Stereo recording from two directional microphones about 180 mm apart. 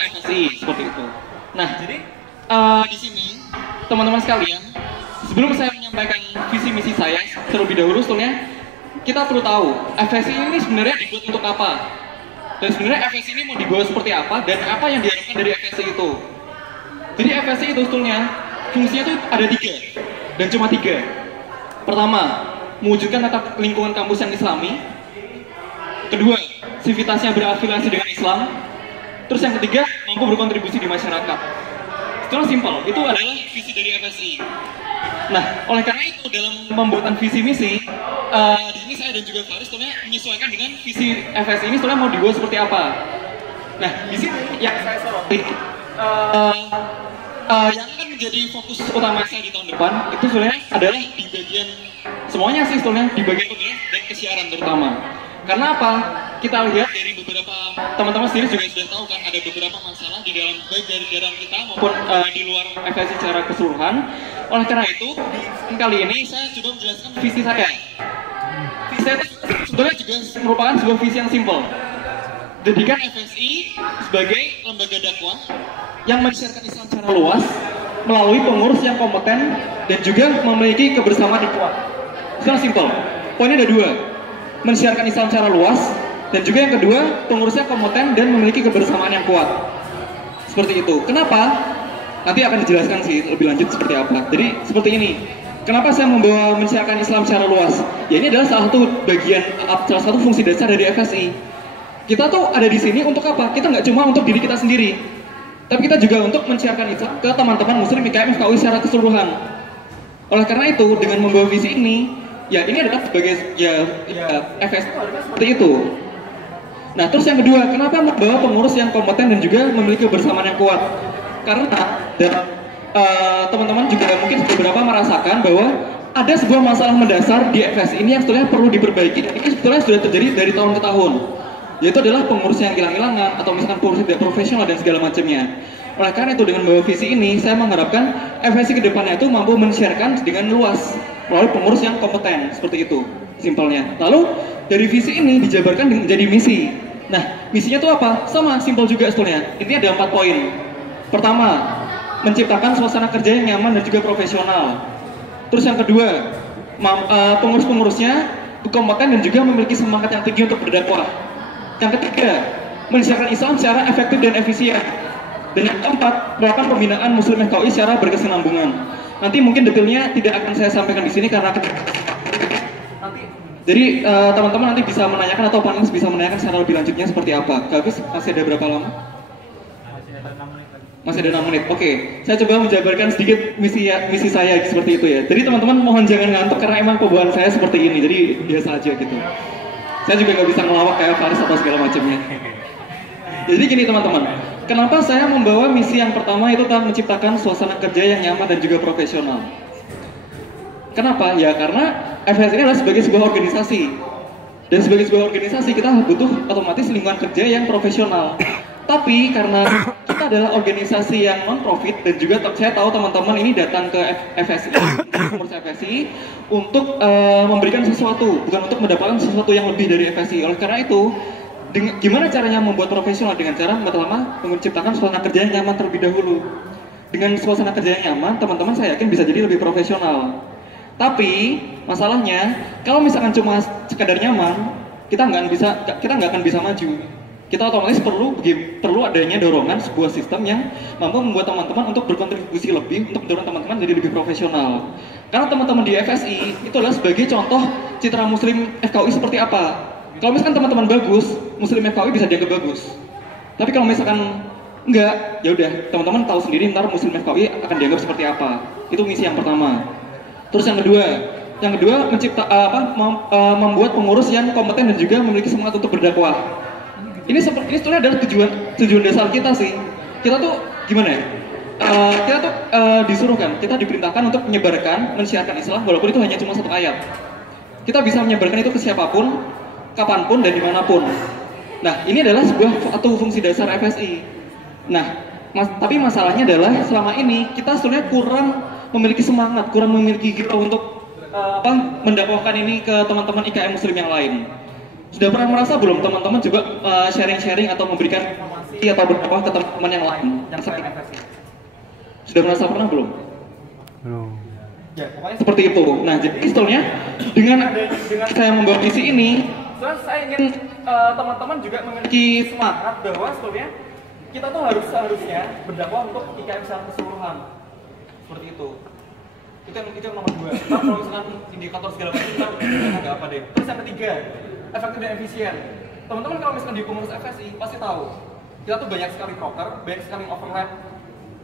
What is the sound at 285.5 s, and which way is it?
A man's voice, 55° left (ahead or behind).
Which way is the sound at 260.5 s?
55° left (ahead or behind).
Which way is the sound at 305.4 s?
55° left (ahead or behind).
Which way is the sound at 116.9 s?
55° left (ahead or behind).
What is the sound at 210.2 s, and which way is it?
Speech, 55° left (ahead or behind).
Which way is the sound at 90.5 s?
55° left (ahead or behind).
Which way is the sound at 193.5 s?
55° left (ahead or behind).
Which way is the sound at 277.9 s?
55° left (ahead or behind).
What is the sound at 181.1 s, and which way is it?
A man's voice, 55° left (ahead or behind).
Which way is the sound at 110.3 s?
55° left (ahead or behind).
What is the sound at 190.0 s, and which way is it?
Speech, 55° left (ahead or behind).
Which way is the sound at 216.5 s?
55° left (ahead or behind).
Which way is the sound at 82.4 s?
55° left (ahead or behind).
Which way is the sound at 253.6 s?
55° left (ahead or behind).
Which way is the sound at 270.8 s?
55° left (ahead or behind).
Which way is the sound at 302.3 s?
55° left (ahead or behind).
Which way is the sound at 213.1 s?
55° left (ahead or behind).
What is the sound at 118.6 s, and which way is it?
Speech, 55° left (ahead or behind).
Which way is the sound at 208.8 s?
55° left (ahead or behind).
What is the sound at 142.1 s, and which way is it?
A woman's voice, 55° left (ahead or behind).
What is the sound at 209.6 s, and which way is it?
Speech, 10° right (ahead or behind).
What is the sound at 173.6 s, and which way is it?
A man's voice, 55° left (ahead or behind).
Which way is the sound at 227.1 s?
60° left (ahead or behind).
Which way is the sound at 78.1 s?
50° left (ahead or behind).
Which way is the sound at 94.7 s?
55° left (ahead or behind).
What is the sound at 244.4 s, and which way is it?
A man's voice, 55° left (ahead or behind).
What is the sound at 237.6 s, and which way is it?
A man's voice, 60° left (ahead or behind).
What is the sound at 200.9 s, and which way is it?
Speech, 55° left (ahead or behind).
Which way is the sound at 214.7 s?
10° right (ahead or behind).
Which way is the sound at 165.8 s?
55° left (ahead or behind).